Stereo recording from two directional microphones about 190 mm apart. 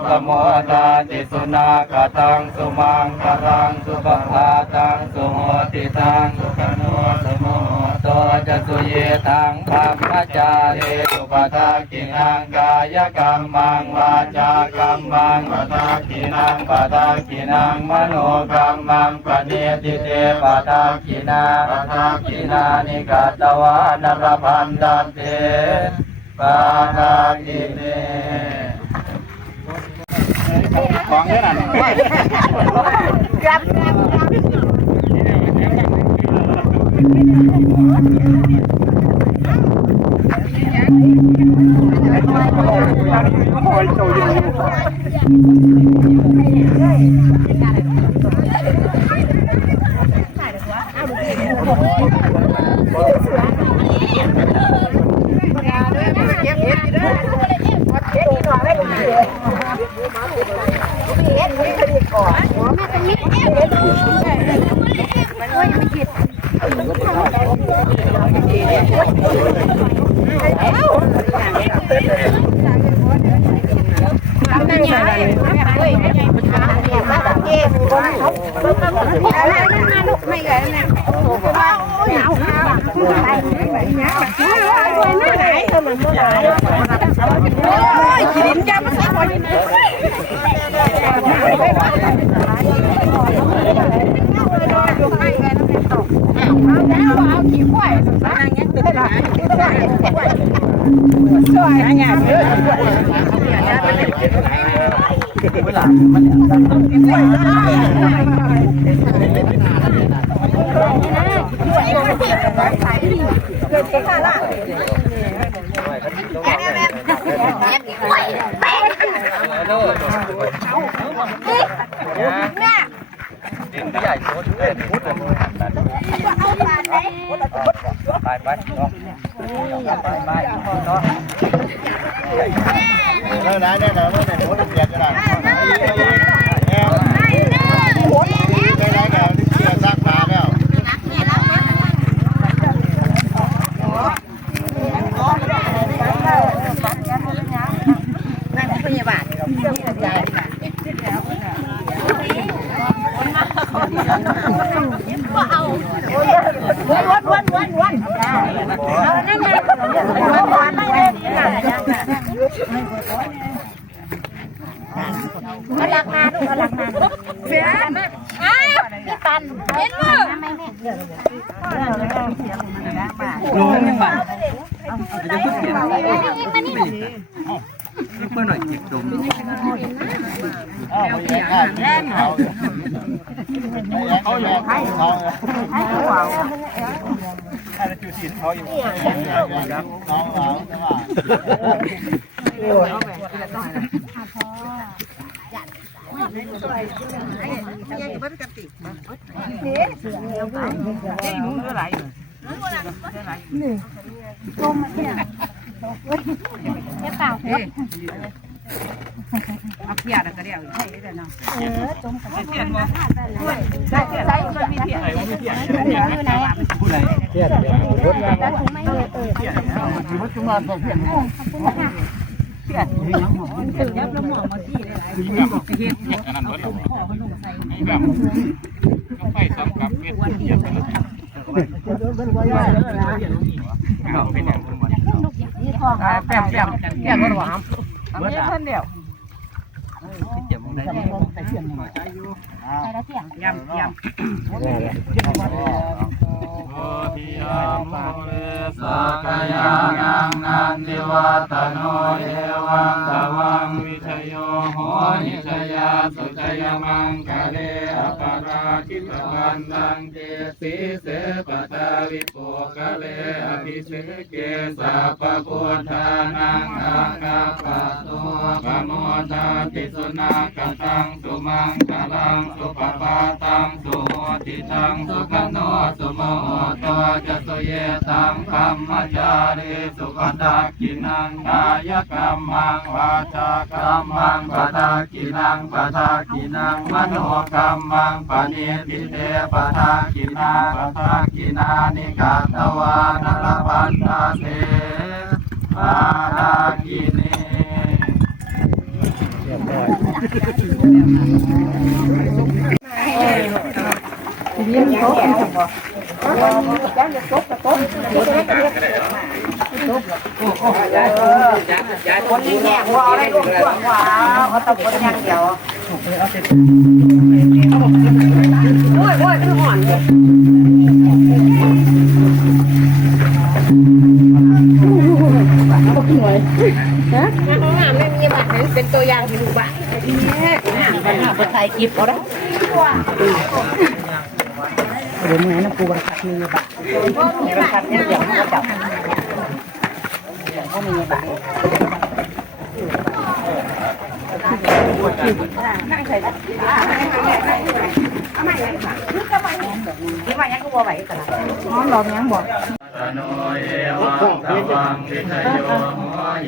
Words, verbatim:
สมุทาติสุนาคตังสุมังคลังสุปภาตังสุโหติตังสุขโนสมุโตจะสุเยตังธรรมจาริสุปทากินังกายกรรมังวาจากรรมังปทากินังปทากินังมโนกรรมังปณิทิเตปทากินาปทากินานิกาตวานรพันตันเตปานากิเนของเนี่ยนั่นครับครับ นี่ต้มเนี่ยแค่เปล่าเนี่ยเอาเพียร์ก็เรียกใช่เลยเนาะเออต้มกับเพียร์มาใช่ใช่ก็มีเพียร์มีเพียร์อยู่ไหนผู้ใดเพียร์รถแต่ถุงไม่เออเออเพียร์ถือว่าจุ่มมาบอกเพียร์ขอบคุณค่ะเพียร์ตื่นแล้วแล้วหมอมาที่เลยคือมีบอกเพียร์เนี่ยนั่นรถเราพ่อเขาลงใส่แบบก็ไปซ้ำกับเพียร์เพียร์ไปเลยแป้มแป้มแก้มรถหวานเมื่อท่านเดียวเจ็บมองได้ใส่เสียงใส่อยู่ใส่แล้วเสียงยำยำโอทิยามะเรสักยังนันติวัตโนเอวังตวังวิชโยโหนิชยาสุชยมังคะเลอปาราคิตวันตังเจสีเสปตาวิโปคะเลอภิเสเกสัพพพุทธานังอังคัปปะโตปะโมทาติสุนักตังสุมังคลังสุปปาตังสุโหติตังสุขโนสุโมโหโตจะสุเยตังธัมมจาริสุขตักขินังกายกรรมังวาจากรรมังปะทักขินังปะทักขินังมโนกรรมังปณิทิเตปะทักขินาปะทักขินานิกาตวานลปันตาเสปะทักขิเนเรียบร้อยทีนี้มันโต๊ะมันบ่ย้ายจะโต๊ะจะโต๊ะโต๊ะจะเรียกโต๊ะโอ้โหย้ายย้ายคนนี้แง่หัวอะไรลูกช่วงหัวเขาตะโกนอย่างเดียวเอาเสร็จโอ้ยโอ้ยคือห่อนเลยก็หน่วยนะน้องงามไม่มีบัตรเป็นตัวอย่างให้ดูบ้างเนี่ยงามเป็นภาษาคลิปเอาละเดี๋ยวนี้นะปูกระชับมีบัตรกระชับเนี่ยเดี๋ยวเขาจับเดี๋ยวเขามีบัตรนั่งใส่ได้เอาใหม่เลยค่ะนี่ก็ไปนี่มายังก็วัวไหวกันละน้องหลอกยังบอกโนเอวังตวังวิชโยโห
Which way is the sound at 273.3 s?
35° left (ahead or behind).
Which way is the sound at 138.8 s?
40° left (ahead or behind).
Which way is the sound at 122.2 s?
5° left (ahead or behind).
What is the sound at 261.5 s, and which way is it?
Mantra, 60° left (ahead or behind).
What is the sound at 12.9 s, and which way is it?
Mantra, 45° right (ahead or behind).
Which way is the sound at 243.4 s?
45° right (ahead or behind).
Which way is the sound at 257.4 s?
60° left (ahead or behind).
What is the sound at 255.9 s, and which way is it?
Mantra, 35° left (ahead or behind).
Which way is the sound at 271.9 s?
35° left (ahead or behind).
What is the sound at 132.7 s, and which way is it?
Run, 65° right (ahead or behind).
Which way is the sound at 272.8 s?
55° left (ahead or behind).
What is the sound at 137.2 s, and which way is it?
Vehicle, 10° right (ahead or behind).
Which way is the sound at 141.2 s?
25° right (ahead or behind).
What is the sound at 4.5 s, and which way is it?
Mantra, 50° right (ahead or behind).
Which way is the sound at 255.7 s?
55° left (ahead or behind).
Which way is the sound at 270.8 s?
55° left (ahead or behind).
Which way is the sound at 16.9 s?
35° right (ahead or behind).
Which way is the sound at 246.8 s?
20° left (ahead or behind).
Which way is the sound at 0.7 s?
35° right (ahead or behind).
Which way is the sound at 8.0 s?
55° right (ahead or behind).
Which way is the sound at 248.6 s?
10° left (ahead or behind).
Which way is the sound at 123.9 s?
Centre (ahead or behind).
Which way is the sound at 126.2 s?
60° right (ahead or behind).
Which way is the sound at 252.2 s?
35° left (ahead or behind).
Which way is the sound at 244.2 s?
50° left (ahead or behind).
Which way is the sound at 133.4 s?
35° left (ahead or behind).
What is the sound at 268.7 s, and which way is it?
Mantra, 65° left (ahead or behind).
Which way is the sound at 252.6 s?
20° left (ahead or behind).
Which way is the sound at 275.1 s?
30° left (ahead or behind).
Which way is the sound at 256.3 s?
55° left (ahead or behind).